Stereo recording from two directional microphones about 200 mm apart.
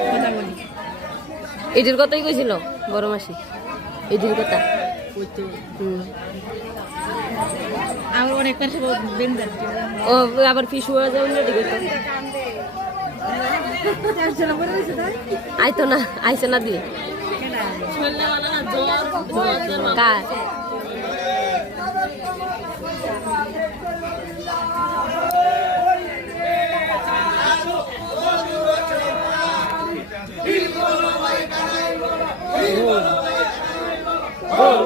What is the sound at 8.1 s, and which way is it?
Speech, 55° right (ahead or behind).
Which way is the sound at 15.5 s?
20° right (ahead or behind).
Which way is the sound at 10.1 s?
25° right (ahead or behind).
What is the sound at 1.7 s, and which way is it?
Speech, 20° right (ahead or behind).